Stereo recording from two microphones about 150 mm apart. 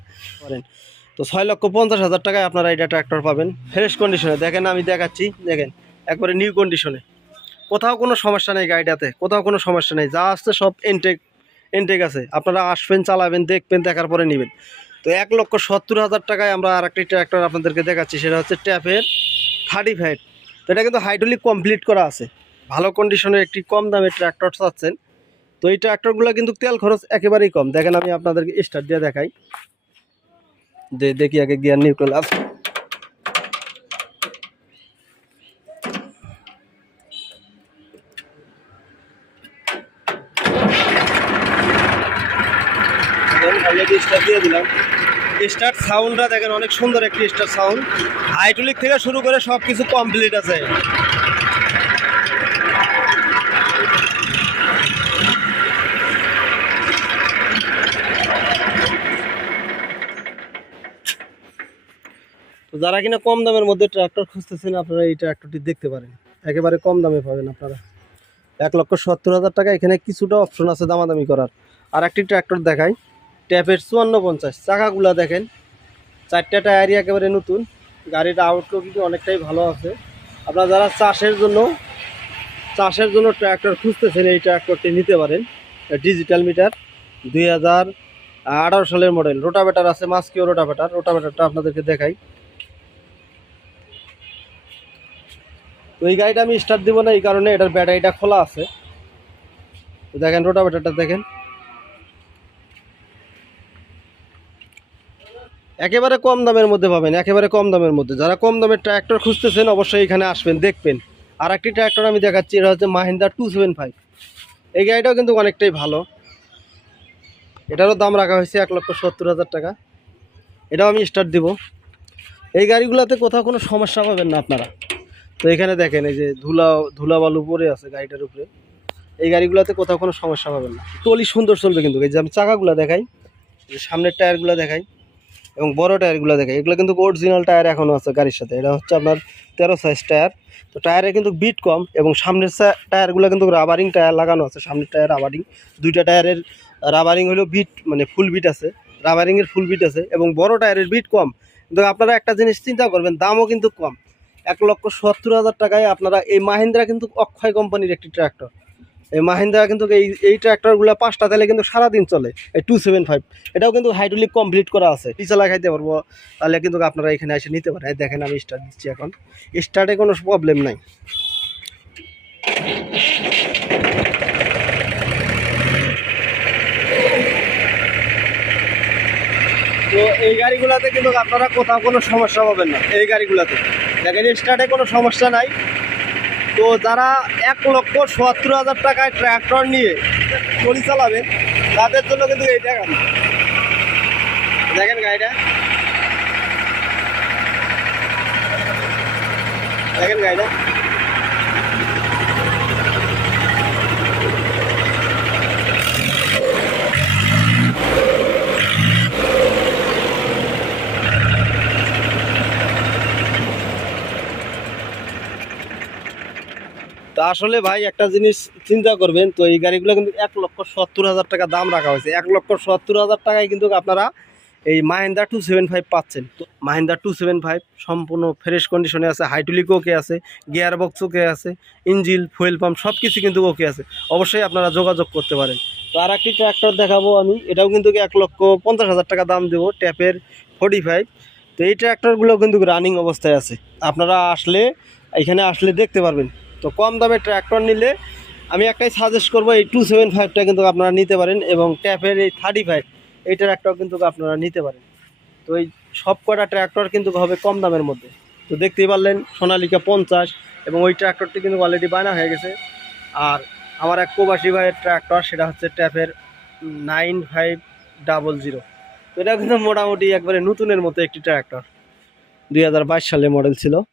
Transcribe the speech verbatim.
করেন। তো ছয় লক্ষ পঞ্চাশ হাজার টাকায় আপনারা এটা ট্র্যাক্টর পাবেন ফ্রেশ কন্ডিশনে। দেখেন আমি দেখাচ্ছি, দেখেন একবারে নিউ কন্ডিশনে, কোথাও কোনো সমস্যা নেই গাড়িটাতে, কোথাও কোনো সমস্যা নেই, যা আসছে সব ইনটেক ইনটেক আছে। আপনারা আসবেন, চালাবেন, দেখবেন, দেখার পরে নেবেন। তো এক লক্ষ সত্তর হাজার টাকায় আমরা আর একটি ট্র্যাক্টর আপনাদেরকে দেখাচ্ছি, সেটা হচ্ছে ট্যাপের থার্টি ফাইভ। তো এটা কিন্তু হাইড্রোলিক কমপ্লিট করা আছে, ভালো কন্ডিশনের একটি কম দামে ট্র্যাক্টর চাচ্ছেন। তো এই ট্র্যাক্টরগুলো কিন্তু তেল খরচ একেবারেই কম। দেখেন আমি আপনাদেরকে স্টার্ট দিয়ে দেখাই, যে দেখি আগে গিয়ার নিউট্রাল আছে। স্টার্ট দিয়ে দিলাম, স্টার্ট সাউন্ডটা দেখেন অনেক সুন্দর একটি স্টার্ট সাউন্ড, হাইড্রোলিক থেকে শুরু করে সব কিছু কমপ্লিট আছে। তো যারা কিনা কম দামের মধ্যে ট্র্যাক্টর খুঁজতেছেন আপনারা এই ট্র্যাক্টরটি দেখতে পারেন, একেবারে কম দামে পাবেন আপনারা এক লক্ষ সত্তর হাজার টাকা। এখানে কিছুটা অপশন আছে দামাদামি করার। আর একটি ট্র্যাক্টর দেখাই, ট্যাপের চুয়ান্ন পঞ্চাশ। চাকাগুলো দেখেন, চারটা টায়ারই একেবারে নতুন, গাড়ির আউটলুক কিন্তু অনেকটাই ভালো আছে। আপনারা যারা চাষের জন্য চাষের জন্য ট্র্যাক্টর খুঁজতেছেন এই ট্র্যাক্টরটি নিতে পারেন। ডিজিটাল মিটার, দুই হাজার আঠারো সালের মডেল, রোটাভেটার আছে, মাস্কিও রোটাভেটার। রোটাভেটারটা আপনাদেরকে দেখাই। তো এই গাড়িটা আমি স্টার্ট দিব না, এই কারণে এটার ব্যাটারিটা খোলা আছে। তো দেখেন রোটাভেটারটা দেখেন, একেবারে কম দামের মধ্যে পাবেন, একেবারে কম দামের মধ্যে। যারা কম দামের ট্র্যাক্টর খুঁজতেছেন অবশ্যই এখানে আসবেন, দেখবেন। আর একটি ট্র্যাক্টর আমি দেখাচ্ছি, এটা হচ্ছে মাহিন্দ্রা টু সেভেন ফাইভ। এই গাড়িটাও কিন্তু অনেকটাই ভালো, এটারও দাম রাখা হয়েছে এক লক্ষ সত্তর হাজার টাকা। এটাও আমি স্টার্ট দিব। এই গাড়িগুলোতে কোথাও কোনো সমস্যা পাবেন না আপনারা। তো এখানে দেখেন এই যে ধুলা ধুলা বালু পরে আছে গাড়িটার উপরে, এই গাড়িগুলোতে কোথাও কোনো সমস্যা পাবেন না। টলি সুন্দর চলবে কিন্তু। এই যে আমি চাকাগুলো দেখাই, সামনের টায়ারগুলো দেখাই এবং বড় টায়ারগুলো দেখাই, এগুলো কিন্তু অরিজিনাল টায়ার এখনও আছে গাড়ির সাথে। এটা হচ্ছে আপনার তেরো সাইজ টায়ার। তো টায়ারে কিন্তু বিট কম এবং সামনের টায়ারগুলো কিন্তু রাবারিং টায়ার লাগানো আছে। সামনের টায়ার রাবারিং, দুইটা টায়ারের রাবারিং হলেও বিট মানে ফুল বিট আছে, রাবারিংয়ের ফুল বিট আছে এবং বড় টায়ারের বিট কম। কিন্তু আপনারা একটা জিনিস চিন্তা করবেন, দামও কিন্তু কম। এক লক্ষ সত্তর হাজার টাকায় আপনারা এই মাহিন্দ্রা কিন্তু অক্ষয় কোম্পানির একটি ট্র্যাক্টর। এই মাহিন্দ্রা কিন্তু এই এই ট্র্যাক্টরগুলো পাঁচটা তেলে কিন্তু সারাদিন চলে। এই টু সেভেন ফাইভ এটাও কিন্তু হাইড্রোলিক কমপ্লিট করা আছে, পিছলা খাইতে পারবো, তাহলে কিন্তু আপনারা এখানে এসে নিতে পারেন। দেখেন আমি স্টার্ট দিচ্ছি, এখন স্টার্টে কোনো প্রবলেম নাই। তো এই গাড়িগুলোতে কিন্তু আপনারা কোথাও কোনো সমস্যা পাবেন না। এই গাড়িগুলোতে দেখেন স্টার্টে কোনো সমস্যা নাই। তো যারা এক লক্ষ সত্তর হাজার টাকায় ট্র্যাক্টর নিয়ে চলি চালাবেন তাদের জন্য কিন্তু এইটা গাড়ি। দেখেন গাড়িটা, দেখেন গাড়িটা তা আসলে ভাই একটা জিনিস চিন্তা করবেন। তো এই গাড়িগুলো কিন্তু এক লক্ষ সত্তর হাজার টাকা দাম রাখা হয়েছে। এক লক্ষ সত্তর হাজার টাকায় কিন্তু আপনারা এই মাহিন্দ্রা টু সেভেন ফাইভ পাচ্ছেন। তো মাহিন্দ্রা টু সেভেন ফাইভ সম্পূর্ণ ফ্রেশ কন্ডিশনে আছে, হাইড্রোলিক ওকে আছে, গিয়ার বক্স ওকে আছে, ইঞ্জিন ফুয়েল পাম্প সব কিছু কিন্তু ওকে আছে। অবশ্যই আপনারা যোগাযোগ করতে পারেন। তো আর একটি ট্র্যাক্টর দেখাবো আমি, এটাও কিন্তু এক লক্ষ পঞ্চাশ হাজার টাকা দাম দেবো, ট্যাপের ফোর্টি ফাইভ। তো এই ট্র্যাক্টরগুলো কিন্তু রানিং অবস্থায় আছে, আপনারা আসলে এখানে আসলে দেখতে পারবেন। তো কম দামে ট্র্যাক্টর নিলে আমি একটাই সাজেস্ট করবো, এই টু সেভেন ফাইভটা কিন্তু আপনারা নিতে পারেন এবং ট্যাপের এই থার্টি ফাইভ এই ট্র্যাক্টর কিন্তু আপনারা নিতে পারেন। তো এই সব কটা ট্র্যাক্টর কিন্তু হবে কম দামের মধ্যে। তো দেখতেই পারলেন সোনালিকা পঞ্চাশ এবং ওই ট্র্যাক্টরটি কিন্তু অলরেডি বানা হয়ে গেছে। আর আমার এক প্রবাসী ভাইয়ের ট্র্যাক্টর, সেটা হচ্ছে ট্যাপের নাইন ফাইভ ডাবল জিরো। তো এটা কিন্তু মোটামুটি একবারে নতুনের মতো একটি ট্র্যাক্টর, দুই হাজার বাইশ সালে মডেল ছিল।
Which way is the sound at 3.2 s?
30° left (ahead or behind).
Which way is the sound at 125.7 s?
5° right (ahead or behind).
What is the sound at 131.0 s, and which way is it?
Speech, 35° left (ahead or behind).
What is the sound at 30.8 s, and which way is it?
Speech, 5° right (ahead or behind).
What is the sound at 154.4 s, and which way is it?
A man's voice, 15° right (ahead or behind).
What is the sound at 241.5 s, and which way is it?
Speech, 15° left (ahead or behind).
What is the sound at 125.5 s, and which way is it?
Speech, 5° left (ahead or behind).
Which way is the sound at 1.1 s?
45° left (ahead or behind).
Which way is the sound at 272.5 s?
35° left (ahead or behind).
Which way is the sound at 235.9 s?
25° left (ahead or behind).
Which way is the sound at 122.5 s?
20° left (ahead or behind).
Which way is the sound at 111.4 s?
5° right (ahead or behind).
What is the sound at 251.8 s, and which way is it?
Speech, 20° left (ahead or behind).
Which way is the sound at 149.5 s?
Centre (ahead or behind).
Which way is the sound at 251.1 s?
30° left (ahead or behind).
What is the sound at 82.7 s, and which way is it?
Speech, 5° right (ahead or behind).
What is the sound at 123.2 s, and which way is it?
Speech, 55° left (ahead or behind).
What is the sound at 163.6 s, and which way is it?
Speech, 55° left (ahead or behind).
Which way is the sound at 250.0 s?
45° left (ahead or behind).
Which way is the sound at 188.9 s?
5° left (ahead or behind).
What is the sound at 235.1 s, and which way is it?
Speech, centre (ahead or behind).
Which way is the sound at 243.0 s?
10° left (ahead or behind).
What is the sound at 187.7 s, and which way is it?
Speech, 10° right (ahead or behind).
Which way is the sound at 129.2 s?
Centre (ahead or behind).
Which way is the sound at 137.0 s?
Centre (ahead or behind).